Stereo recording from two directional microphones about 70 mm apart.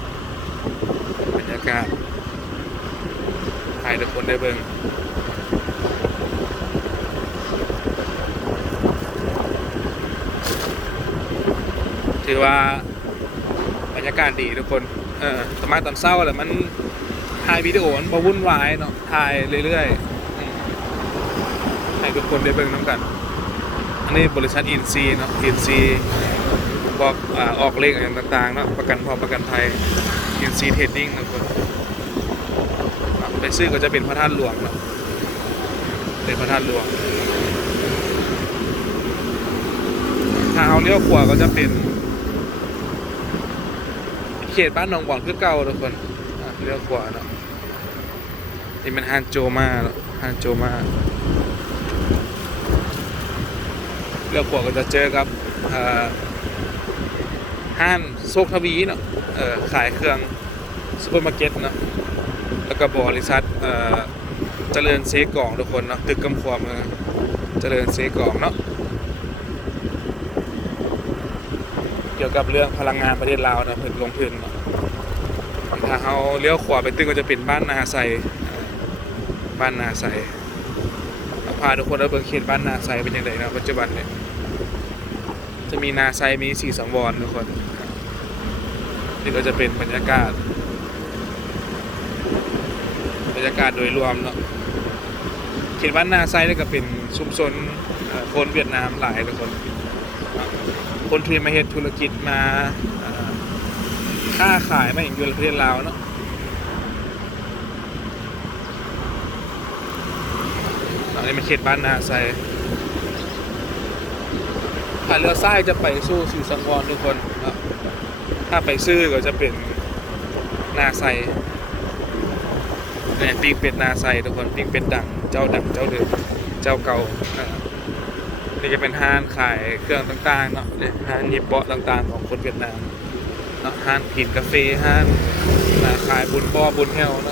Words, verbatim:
บรรยากาศให้ทุกคนได้เบิ่งถือว่าบรรยากาศดีทุกคนเออสมัยตอนเช้าแหละมันถ่ายวิดีโอมันบ่วุ่นวายเนาะถ่ายเรื่อยๆให้ทุกคนได้เบิ่งน้ำกันอันนี้บริษัทอินซีเนาะอินซีบอกอ่าออกเลขอะไรต่างๆเนาะประกันพอประกันภัยอินซีเทรดดิ้งทุกคนไปซื้อก็จะเป็นพระธาตุหลวงเนาะเป็นพระธาตุหลวงถ้าเอาเลี้ยวขวาก็จะเป็นเขตบ้านหนองบ่อนคือเก่าทุกคนเลี้ยวขวาเนาะนี่มันฮันโจมาเนาะฮันโจมาเลี้ยวขวาก็จะเจอกับห้างโชคทวีเนาะเออขายเครื่องซุปเปอร์มาร์เก็ตเนาะแล้วก็บริษัทเอ่อเจริญเซกองทุกคนเนาะตึกกำความเจริญเซกองเนาะเกี่ยวกับเรื่องพลังงานประเทศลาวนะเพิ่นลงทุนเนาะถ้าเฮาเลี้ยวขวาไปตึกก็จะเป็นบ้านนาไซบ้านนาไซพาทุกคนไปเบิ่งเขตบ้านนาไซเป็นจังได๋นะปัจจุบันเนี่ยจะมีนาไซมีสี่สังวรทุกคนนี่ก็จะเป็นบรรยากาศบรรยากาศโดยรวมเนาะเขตบ้านนาไซนี่ก็เป็นชุมชนคนเวียดนามหลายทุกคนคนที่มาเฮ็ดธุรกิจมาค้าขายมาอยู่ในประเทศลาวเนาะตอนนี้มันเขตบ้านนาไซถ้าเรือซ้ายจะไปสู้สี่สังวรทุกคนถ้าไปซื้อก็จะเป็นนาไซเนี่ยปิ้งเป็ดนาไซทุกคนปิ้งเป็ดดังเจ้าดังเจ้าเดิมเจ้าเก่านี่จะเป็นห้างขายเครื่องต่างๆเนาะเนี่ยห้างหยิบเบาะต่างๆของคนเวียดนามเนาะห้างผินกาแฟห้างขายบุญบ่อบุญแห้ว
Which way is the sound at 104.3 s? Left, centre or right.
Left.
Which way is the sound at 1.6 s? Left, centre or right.
Centre.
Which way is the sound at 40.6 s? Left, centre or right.
Left.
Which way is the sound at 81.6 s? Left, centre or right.
Centre.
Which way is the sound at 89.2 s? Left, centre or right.
Centre.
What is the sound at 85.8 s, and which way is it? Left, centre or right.
Speech, centre.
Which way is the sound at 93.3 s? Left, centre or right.
Centre.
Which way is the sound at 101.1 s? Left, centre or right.
Left.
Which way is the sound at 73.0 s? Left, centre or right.
Left.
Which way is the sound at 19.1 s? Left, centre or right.
Centre.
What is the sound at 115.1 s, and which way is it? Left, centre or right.
Speech, left.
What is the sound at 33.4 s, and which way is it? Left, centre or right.
Speech, centre.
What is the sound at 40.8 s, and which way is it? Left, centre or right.
Speech, centre.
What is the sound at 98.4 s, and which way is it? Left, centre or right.
Speech, centre.